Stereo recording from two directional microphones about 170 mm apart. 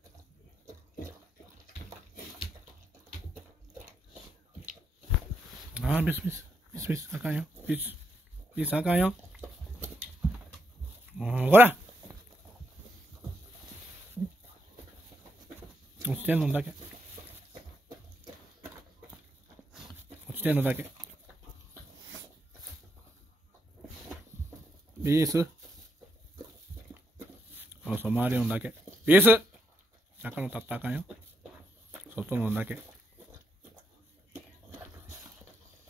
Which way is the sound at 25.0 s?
20° right (ahead or behind).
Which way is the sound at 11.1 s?
5° right (ahead or behind).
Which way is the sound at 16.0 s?
10° right (ahead or behind).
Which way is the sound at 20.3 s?
10° right (ahead or behind).